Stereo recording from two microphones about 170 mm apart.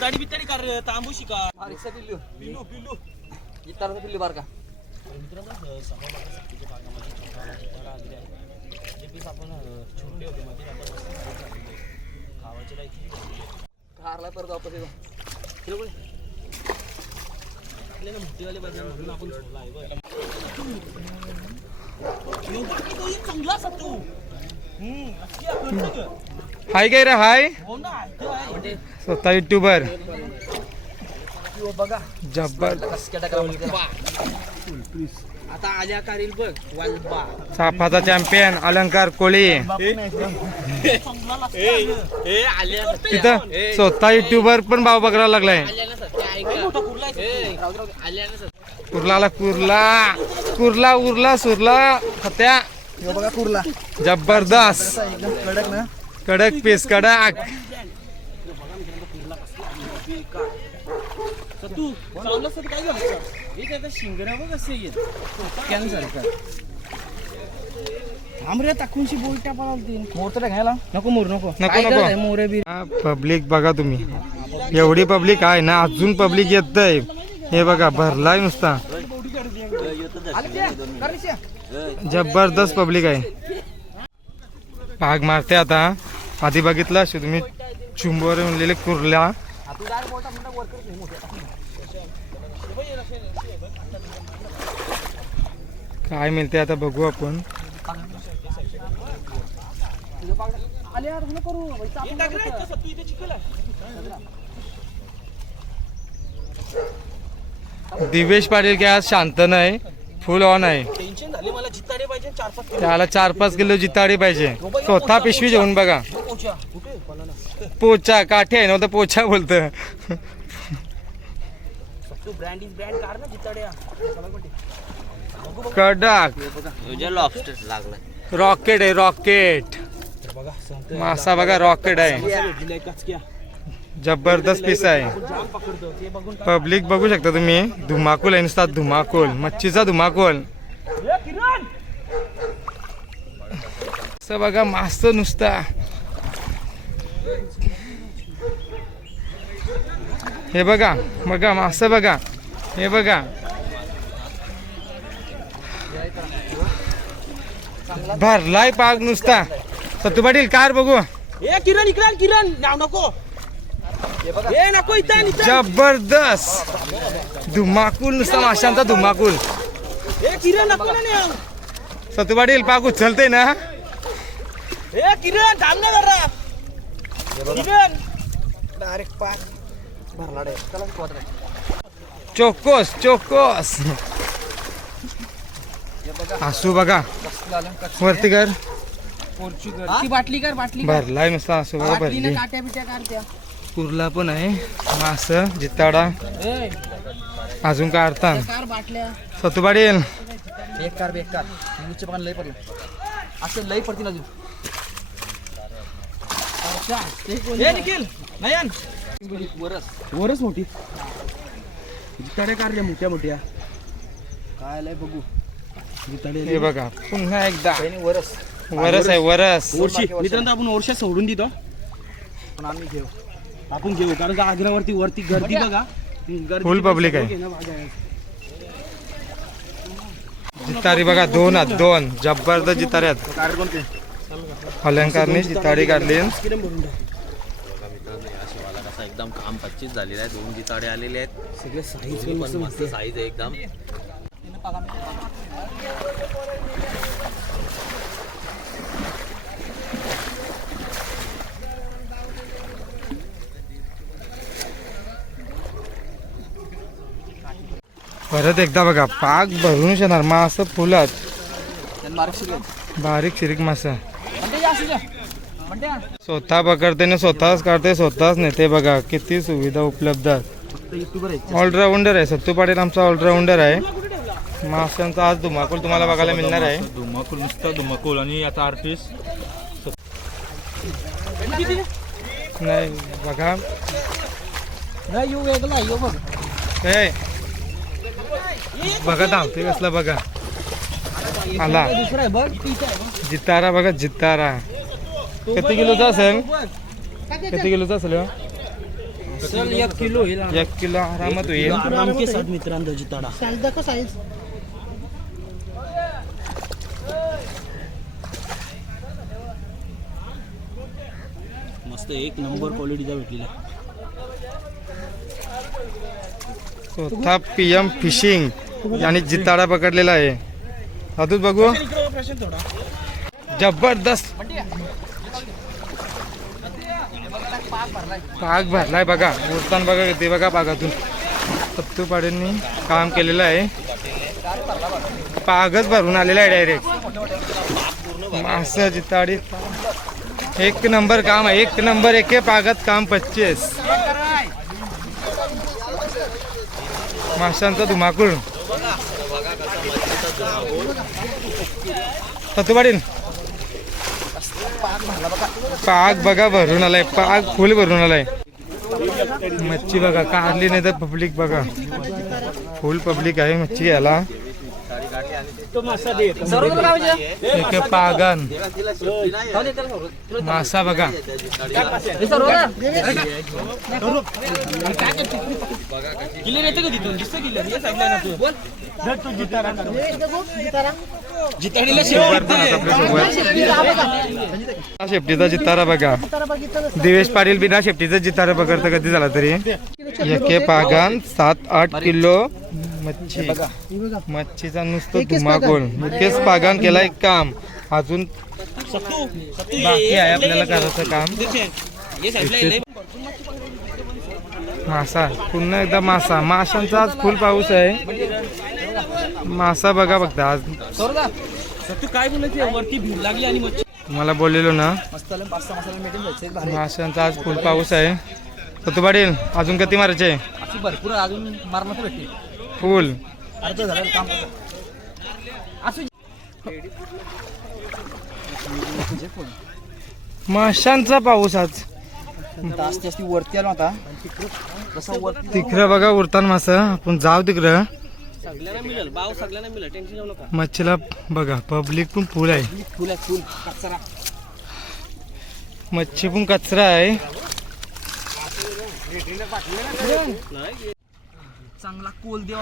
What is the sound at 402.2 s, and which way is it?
Speech, 50° right (ahead or behind).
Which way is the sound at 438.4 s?
30° right (ahead or behind).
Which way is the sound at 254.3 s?
70° right (ahead or behind).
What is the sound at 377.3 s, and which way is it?
Speech, 15° right (ahead or behind).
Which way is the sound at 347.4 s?
5° right (ahead or behind).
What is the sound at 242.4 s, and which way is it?
Speech, 25° left (ahead or behind).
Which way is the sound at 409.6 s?
5° right (ahead or behind).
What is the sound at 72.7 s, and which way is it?
A man's voice, 5° right (ahead or behind).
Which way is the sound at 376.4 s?
30° right (ahead or behind).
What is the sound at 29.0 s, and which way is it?
Speech, 10° right (ahead or behind).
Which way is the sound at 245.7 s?
10° left (ahead or behind).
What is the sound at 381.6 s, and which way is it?
Speech, 55° right (ahead or behind).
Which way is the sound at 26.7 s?
Centre (ahead or behind).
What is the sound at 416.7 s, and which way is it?
A man's voice, centre (ahead or behind).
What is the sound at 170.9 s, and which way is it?
Speech, 70° left (ahead or behind).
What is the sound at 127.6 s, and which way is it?
Speech, 20° right (ahead or behind).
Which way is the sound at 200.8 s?
35° right (ahead or behind).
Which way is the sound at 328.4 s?
5° right (ahead or behind).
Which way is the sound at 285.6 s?
30° left (ahead or behind).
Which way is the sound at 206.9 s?
5° right (ahead or behind).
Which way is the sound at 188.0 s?
20° right (ahead or behind).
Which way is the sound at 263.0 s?
5° right (ahead or behind).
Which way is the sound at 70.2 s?
25° left (ahead or behind).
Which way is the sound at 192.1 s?
20° left (ahead or behind).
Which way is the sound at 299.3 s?
45° left (ahead or behind).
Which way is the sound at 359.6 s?
10° left (ahead or behind).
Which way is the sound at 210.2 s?
45° left (ahead or behind).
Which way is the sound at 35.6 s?
90° right.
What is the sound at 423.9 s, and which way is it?
Speech, 45° right (ahead or behind).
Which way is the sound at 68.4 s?
50° right (ahead or behind).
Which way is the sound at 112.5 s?
Centre (ahead or behind).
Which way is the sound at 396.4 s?
Centre (ahead or behind).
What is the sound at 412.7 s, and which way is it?
A man's voice, 30° right (ahead or behind).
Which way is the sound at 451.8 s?
15° right (ahead or behind).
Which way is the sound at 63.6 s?
90° right.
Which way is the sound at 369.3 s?
20° right (ahead or behind).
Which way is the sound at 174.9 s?
60° left (ahead or behind).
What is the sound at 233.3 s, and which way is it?
Speech, 15° right (ahead or behind).